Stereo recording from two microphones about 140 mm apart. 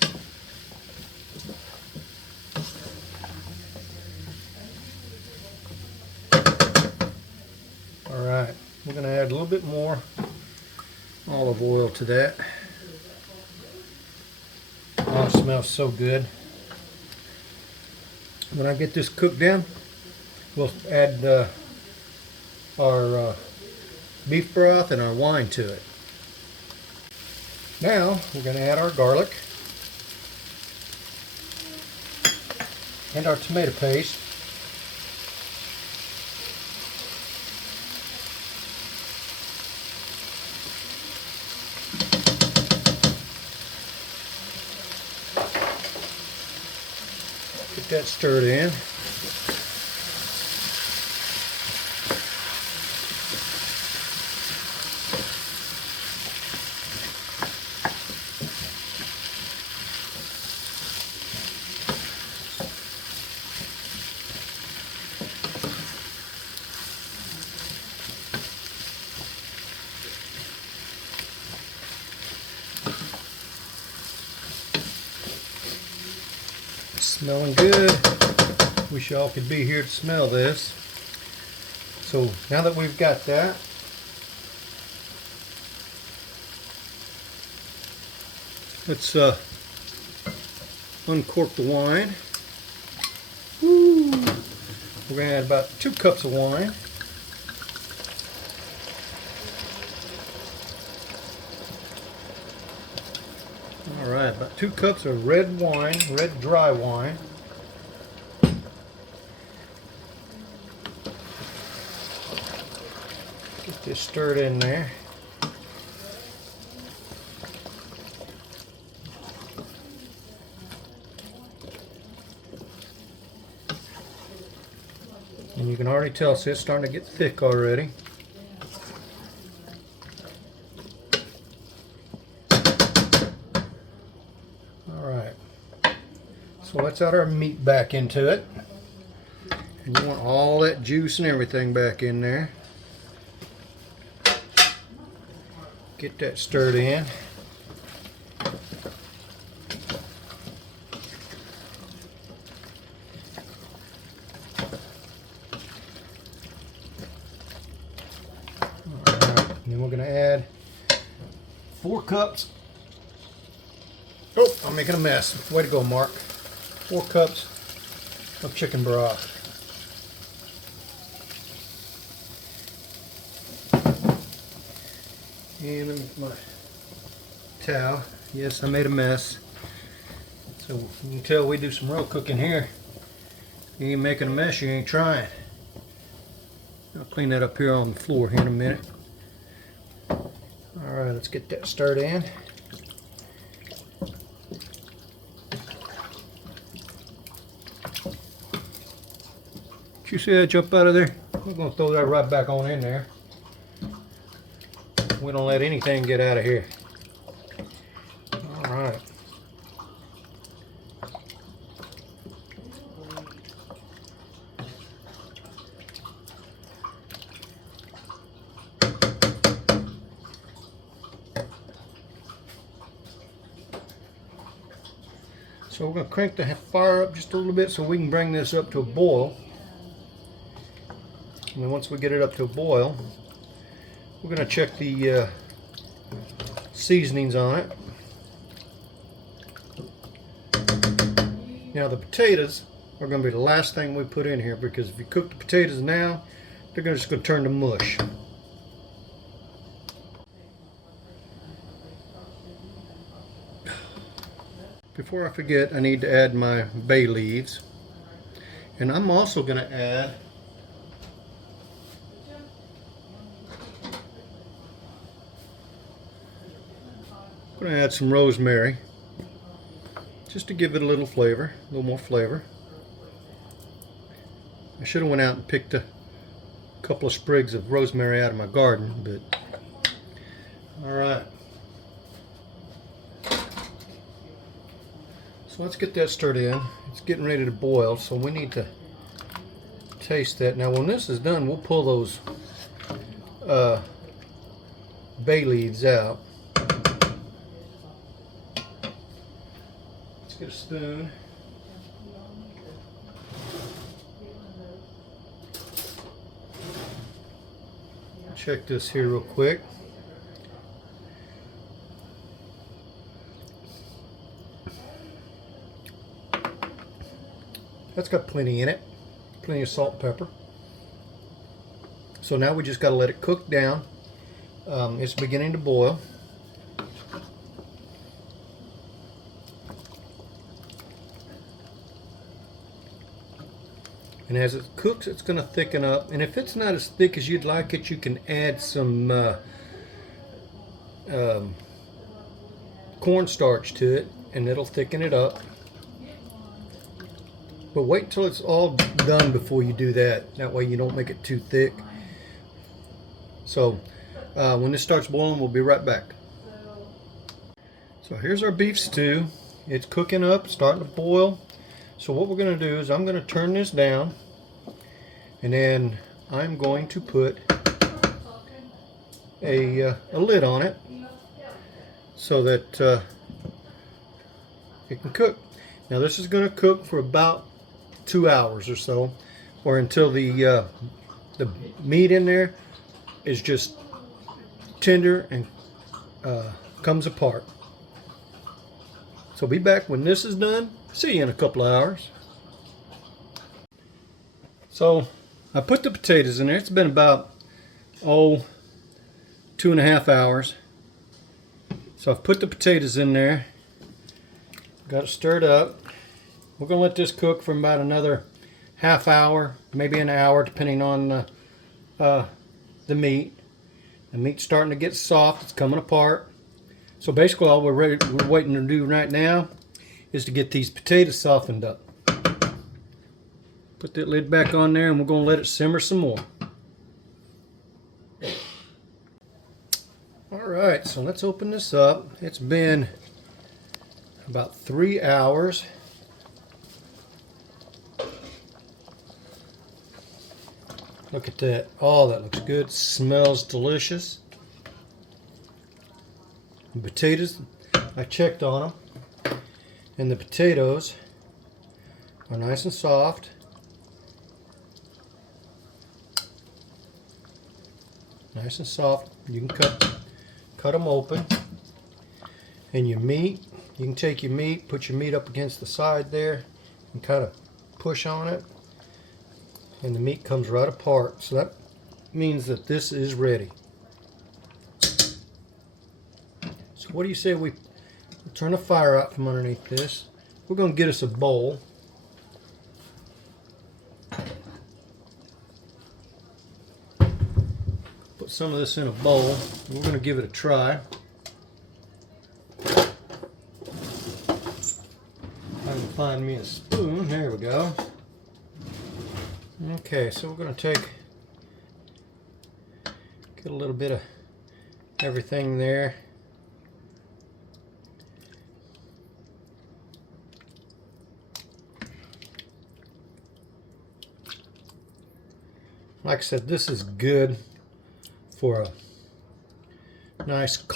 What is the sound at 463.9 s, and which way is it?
Speech, 70° right (ahead or behind).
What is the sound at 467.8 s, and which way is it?
Speech, 55° right (ahead or behind).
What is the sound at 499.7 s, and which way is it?
Speech, 65° right (ahead or behind).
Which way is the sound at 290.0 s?
90° right.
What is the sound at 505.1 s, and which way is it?
Speech, 90° right.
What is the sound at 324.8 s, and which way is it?
Speech, 70° right (ahead or behind).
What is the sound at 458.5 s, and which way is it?
Speech, 90° right.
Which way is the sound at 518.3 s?
90° right.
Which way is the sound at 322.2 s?
90° right.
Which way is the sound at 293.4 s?
90° right.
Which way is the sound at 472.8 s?
90° right.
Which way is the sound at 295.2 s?
90° right.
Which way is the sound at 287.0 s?
90° right.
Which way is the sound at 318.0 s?
90° right.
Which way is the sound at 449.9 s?
90° right.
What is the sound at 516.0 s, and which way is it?
Speech, 90° right.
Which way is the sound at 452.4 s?
90° right.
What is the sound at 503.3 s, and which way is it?
Speech, 90° right.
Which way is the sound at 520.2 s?
90° right.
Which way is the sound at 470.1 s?
65° right (ahead or behind).